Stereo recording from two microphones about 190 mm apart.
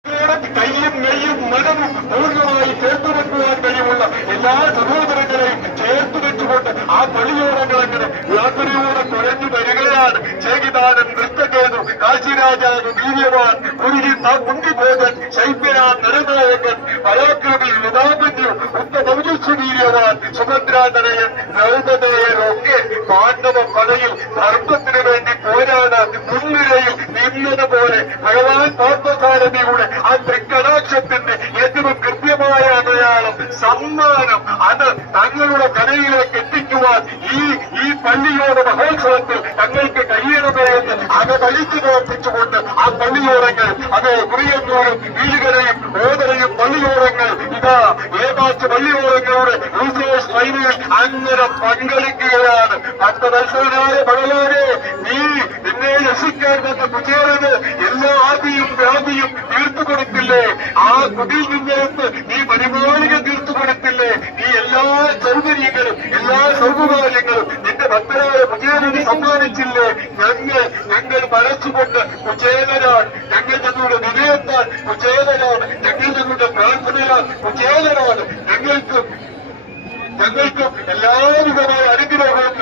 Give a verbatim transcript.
കയ്യും നെയ്യും മനവും പൂർണ്ണമായി ചേർത്തു വെക്കുവാൻ കഴിയുമുള്ള എല്ലാ സഹോദരങ്ങളെയും ചേർത്ത് വെച്ചുകൊണ്ട് ആ പള്ളിയോരങ്ങളെങ്ങനെ യാത്രയോടെ തുഴഞ്ഞു വരികയാണ്. ചേകിതാനൻ, നൃത്തകേതു, കാശിരാജാവ്, വീര്യവാൻ, കുന്തിഭോജൻ, ശൈബ്യനാൻ, നരനായകൻ, പരാക്രമി, യുധാമന്യു, ഉത്തമൗജസ്വീര്യവാൻ, സുഭദ്രാതനയൻ, നരുതനയനൊക്കെ പാണ്ഡവ പടയിൽ ധർമ്മത്തിന് വേണ്ടി പോരാടാൻ മുൻനിരയിൽ നിന്നതുപോലെ ഭഗവാൻ പാർത്ഥസാരഥിയുടെ ആ തൃക്കടാക്ഷത്തിന്റെ ഏറ്റവും കൃത്യമായ അടയാളം സമ്മാനം അത് തങ്ങളുടെ കടയിലേക്ക് എത്തിക്കുവാൻ ഈ ഈ പള്ളിയോട് മഹോത്സവത്തിൽ തങ്ങൾക്ക് കഴിയണമേ എന്ന് അത് കഴിച്ചു പ്രവർത്തിച്ചുകൊണ്ട് ആ പള്ളിയോരങ്ങൾ അത് കുറിയന്നൂരും വീഴുകരയും ഓതരയും പള്ളിയോരങ്ങൾ ഇതാ ഏമാച്ച് പള്ളിയോരങ്ങളുടെ റിസോഴ്സ് ട്രെയിനിൽ അങ്ങനെ പങ്കെടുക്കുകയാണ്. ഭക്തവത്സരനായ ഭഗവാനെ, നീ എന്നെ രസിക്കാൻ വന്ന കുചേരന് എല്ലാ ആദിയും വ്യാധിയും തീർത്തു കൊടുത്തില്ലേ? ആ കുടിയിൽ നിന്നെടുത്ത് നീ പരിപാടികൾ തീർത്തു കൊടുത്തില്ലേ? നീ എല്ലാ സൗകര്യങ്ങളും എല്ലാ സൗകര്യങ്ങളും നിന്റെ ഭക്തരായ കുചേരന് സമ്മാനിച്ചില്ലേ? ഞങ്ങൾ ഞങ്ങൾ മനസ്സുകൊണ്ട് കുചേലനാണ്, ഞങ്ങൾ ഞങ്ങളുടെ വിജയത്താൽ കുചേലനാണ്, ഞങ്ങൾ ഞങ്ങളുടെ പ്രാർത്ഥനയാൽ കുചേലനാണ്, ഞങ്ങൾക്കും ഞങ്ങൾക്കും എല്ലാവിധമായ അനുഗ്രഹവും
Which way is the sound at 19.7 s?
25° right (ahead or behind).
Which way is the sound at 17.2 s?
30° right (ahead or behind).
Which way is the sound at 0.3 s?
40° right (ahead or behind).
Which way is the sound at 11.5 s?
25° right (ahead or behind).